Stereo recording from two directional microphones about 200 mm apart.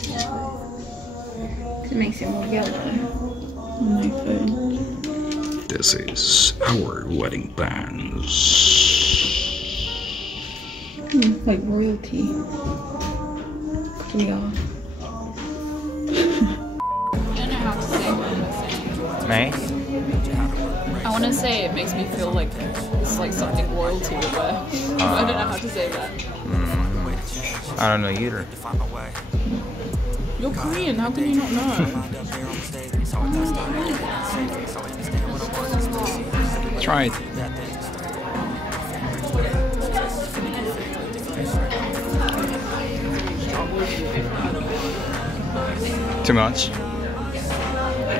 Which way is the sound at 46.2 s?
5° right (ahead or behind).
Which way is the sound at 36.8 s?
5° right (ahead or behind).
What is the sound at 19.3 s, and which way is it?
A woman's voice, 5° right (ahead or behind).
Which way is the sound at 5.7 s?
Centre (ahead or behind).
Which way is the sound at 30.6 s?
Centre (ahead or behind).